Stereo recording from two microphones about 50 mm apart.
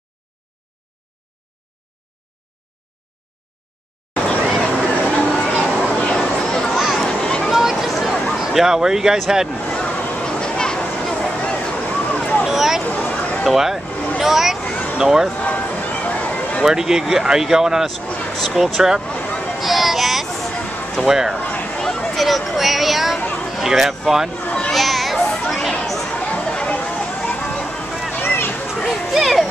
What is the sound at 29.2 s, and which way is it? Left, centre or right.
Music, centre.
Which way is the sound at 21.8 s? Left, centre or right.
Centre.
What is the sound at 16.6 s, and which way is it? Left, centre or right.
Speech, centre.